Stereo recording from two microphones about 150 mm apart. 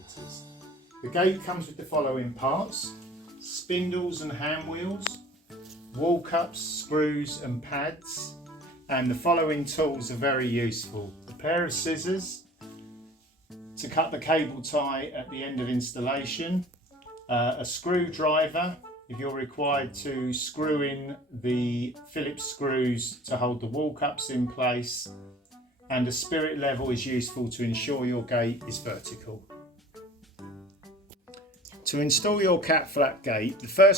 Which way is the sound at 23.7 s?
65° left (ahead or behind).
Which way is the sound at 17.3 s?
65° left (ahead or behind).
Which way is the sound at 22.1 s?
65° left (ahead or behind).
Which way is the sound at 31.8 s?
80° left.